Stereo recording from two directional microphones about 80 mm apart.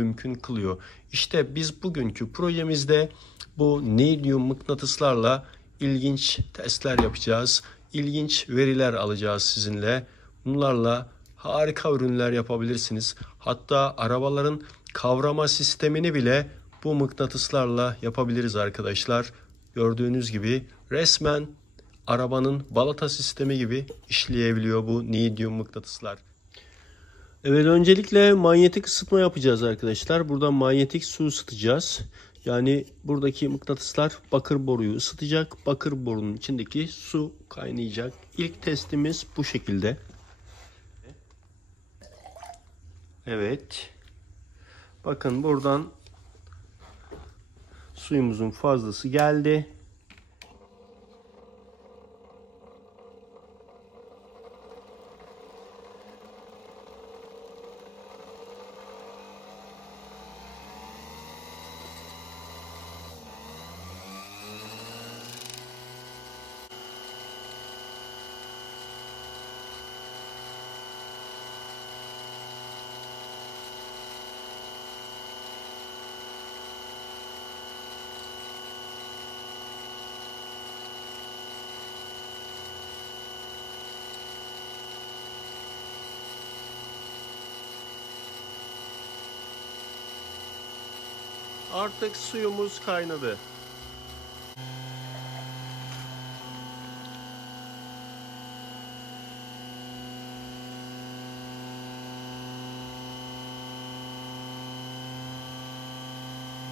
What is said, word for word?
mümkün kılıyor. İşte biz bugünkü projemizde bu nelyum mıknatıslarla ilginç testler yapacağız. İlginç veriler alacağız sizinle. Bunlarla harika ürünler yapabilirsiniz. Hatta arabaların kavrama sistemini bile bu mıknatıslarla yapabiliriz arkadaşlar. Gördüğünüz gibi resmen arabanın balata sistemi gibi işleyebiliyor bu nelyum mıknatıslar. Evet, öncelikle manyetik ısıtma yapacağız arkadaşlar. Burada manyetik su ısıtacağız. Yani buradaki mıknatıslar bakır boruyu ısıtacak. Bakır borunun içindeki su kaynayacak. İlk testimiz bu şekilde. Evet. Bakın buradan suyumuzun fazlası geldi. Artık suyumuz kaynadı.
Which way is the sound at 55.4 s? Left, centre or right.
Centre.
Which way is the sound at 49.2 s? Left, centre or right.
Centre.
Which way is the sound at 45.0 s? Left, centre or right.
Right.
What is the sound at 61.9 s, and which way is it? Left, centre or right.
Vehicle, centre.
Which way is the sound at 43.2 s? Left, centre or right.
Centre.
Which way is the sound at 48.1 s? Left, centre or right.
Centre.